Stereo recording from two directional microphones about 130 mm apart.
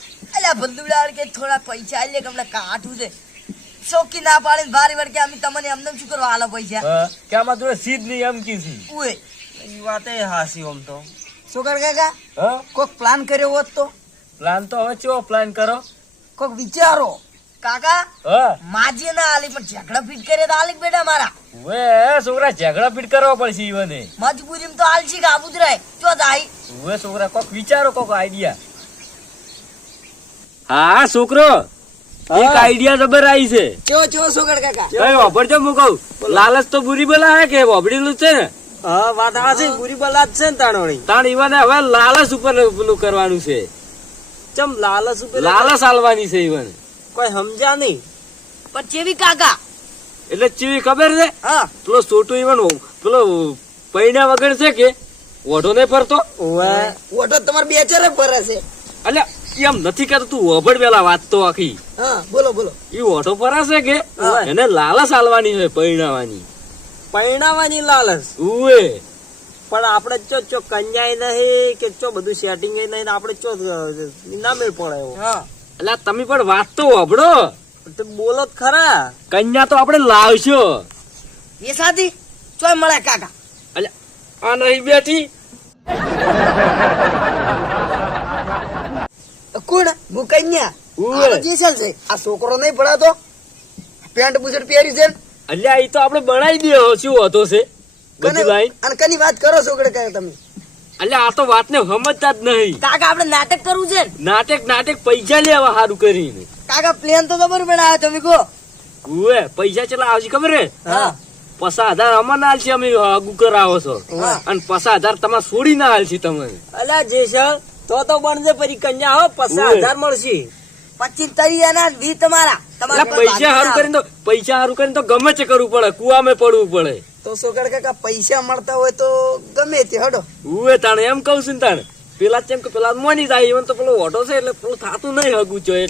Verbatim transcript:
અલ્યા ભંદુડા કે થોડા પૈસા લે કે હમણાં કાઠું છે શોકી ના પાડે ને ભારે વળકે અમે તમને એમને શું કરવા આલો પૈસા કે આમાં તો સીધ નહીં એમ કીધી ઓય એ વાત એ હાસી ઓમ તો શું કર કાકા હ કોક પ્લાન કર્યો હોત તો પ્લાન તો હવે ચેવો પ્લાન કરો કોક વિચારો કાકા હ માજી ના આલી પણ ઝઘડા ફીટ કરે તો આલી બેટા મારા વે છોકરા ઝઘડા ફીટ કરવા પડશે ઈવને મજબૂરીમ તો આલસી ગાબુદરાય જો દાઈ વે છોકરા કોક વિચારો કોક આઈડિયા હા છોકરો એક આઈડિયા જબર આવી છે કેવો કેવો છોકર કાકા કઈ વાપરજો મુ કહું લાલચ તો બુરી બલા હે કે વાપરેલું છે ને હા વાત આ છે બુરી બલા જ છે ને તાણોણી તાણ ઈવને હવે લાલચ ઉપર પેલું કરવાનું છે ચમ લાલચ ઉપર લાલચ આલવાની છે ઈવને કોઈ સમજ્યા નહીં પણ ચેવી કાકા એટલે ચેવી ખબર છે હા પેલો છોટું ઈવન પેલો પૈણા વગર છે કે ઓઢો નહીં ફરતો ઓવે ઓઢો તમાર બેચારે ફરે છે એટલે એમ નથી કહેતો તું ઓભડ પેલા વાત તો આખી હા બોલો બોલો ઈ ઓઢો ફરાશે કે એને લાલચ આલવાની છે પૈણાવાની પૈણાવાની લાલચ ઉએ પણ આપણે ચો ચો કન્યાય નહીં કે ચો બધું સેટિંગ નહીં આપણે ચો ના મેળ પડે એવો હા એટલે તમે પણ વાત તો ઓભડો બોલો ખરા કન્યા તો આપણે લાવશો એ સાથી ચોય મળે કાકા એટલે આ નહીં બેઠી કોણ હું કન્યા જે ચાલશે આ છોકરો નહીં ભણાતો પેન્ટ બુશર્ટ પહેરી છે એટલે એ તો આપણે બનાવી દે શું હતો છે બધી લાઈન અને કની વાત કરો છોકરે કહે તમે એટલે આ તો વાત ને સમજતા જ નહીં કાકા આપણે નાટક કરવું છે નાટક નાટક પૈસા લેવા સારું કરીને કાકા પ્લેન તો ખબર બનાવ્યો તમે કહો ઉએ પૈસા ચલા આવશે ખબર હે હા પચાસ હજાર અમાર હાલ છે અમે આગુ કરાવો છો અને પચાસ હજાર તમારે છોડી ના હાલ છે તમે અલ્યા જેસલ તો તો બનજે પરી કન્યા હો પચાસ હજાર મળશે પચીસ તૈયાર વી તમારા તમારા પૈસા સારું કરીને તો પૈસા સારું કરીને તો ગમે તે કરવું પડે કુવામાં પડવું પડે તો છોકરા કાકા પૈસા મળતા હોય તો ગમે તે હડો ઉએ તાણે એમ કહું છું તાણે પેલા જેમ કે પેલા મોની જાય તો પેલો ઓટો છે એટલે પેલું થાતું નહીં હગું જોઈએ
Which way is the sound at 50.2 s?
10° right (ahead or behind).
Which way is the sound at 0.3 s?
5° left (ahead or behind).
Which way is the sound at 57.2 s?
40° right (ahead or behind).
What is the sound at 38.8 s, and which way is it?
Speech, 20° left (ahead or behind).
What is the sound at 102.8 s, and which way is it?
A man's voice, 15° left (ahead or behind).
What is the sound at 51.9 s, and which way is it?
Speech, 5° right (ahead or behind).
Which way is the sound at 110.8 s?
15° left (ahead or behind).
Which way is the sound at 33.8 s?
40° right (ahead or behind).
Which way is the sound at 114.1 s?
15° left (ahead or behind).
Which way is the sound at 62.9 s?
Centre (ahead or behind).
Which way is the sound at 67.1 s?
30° left (ahead or behind).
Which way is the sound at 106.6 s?
10° left (ahead or behind).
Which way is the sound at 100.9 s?
Centre (ahead or behind).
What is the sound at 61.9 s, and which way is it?
A man's voice, 35° right (ahead or behind).